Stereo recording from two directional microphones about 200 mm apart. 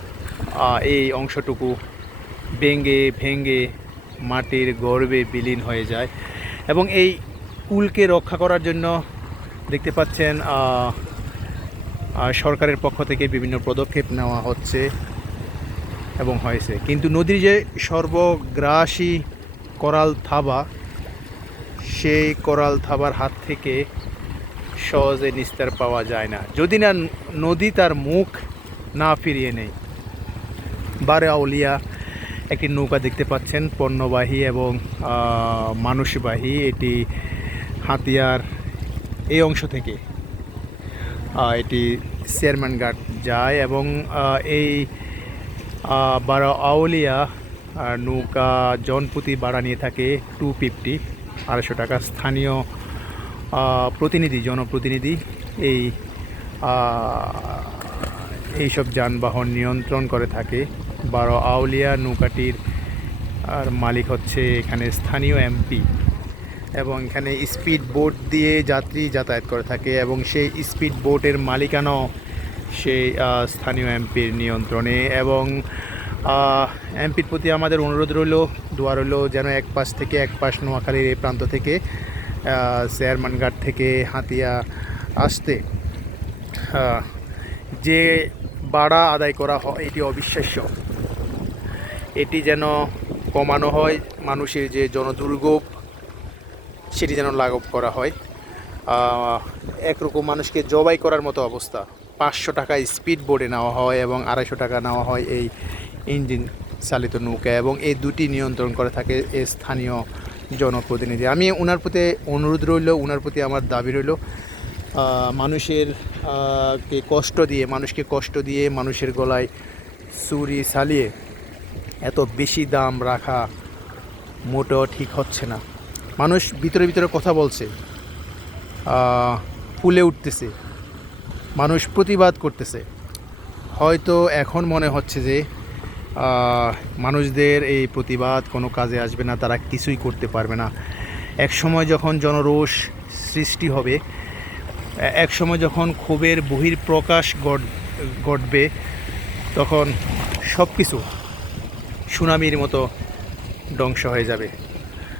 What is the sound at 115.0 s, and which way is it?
Speech, 25° left (ahead or behind).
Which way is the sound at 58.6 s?
10° right (ahead or behind).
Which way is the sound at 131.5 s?
5° left (ahead or behind).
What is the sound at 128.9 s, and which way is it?
Speech, 5° left (ahead or behind).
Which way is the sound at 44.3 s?
10° right (ahead or behind).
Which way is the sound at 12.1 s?
5° right (ahead or behind).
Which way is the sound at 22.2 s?
Centre (ahead or behind).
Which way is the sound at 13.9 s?
20° right (ahead or behind).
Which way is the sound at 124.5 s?
10° left (ahead or behind).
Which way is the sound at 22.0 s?
5° left (ahead or behind).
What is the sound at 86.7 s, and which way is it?
Speech, 15° right (ahead or behind).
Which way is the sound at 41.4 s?
Centre (ahead or behind).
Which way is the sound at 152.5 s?
10° right (ahead or behind).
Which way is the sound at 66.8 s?
15° right (ahead or behind).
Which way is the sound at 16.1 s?
5° right (ahead or behind).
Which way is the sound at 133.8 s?
Centre (ahead or behind).